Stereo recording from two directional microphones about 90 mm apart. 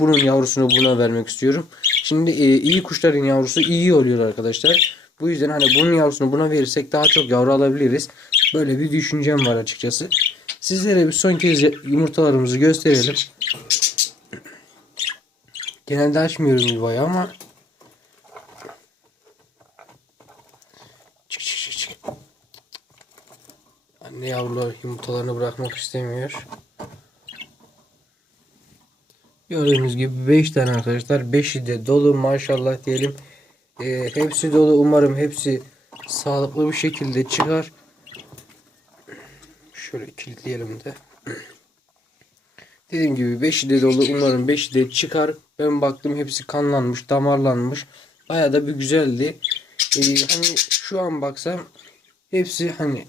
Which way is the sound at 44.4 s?
90° left.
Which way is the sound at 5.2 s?
35° left (ahead or behind).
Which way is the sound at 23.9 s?
60° left (ahead or behind).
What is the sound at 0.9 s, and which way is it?
Speech, 55° left (ahead or behind).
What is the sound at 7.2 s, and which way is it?
Speech, 35° left (ahead or behind).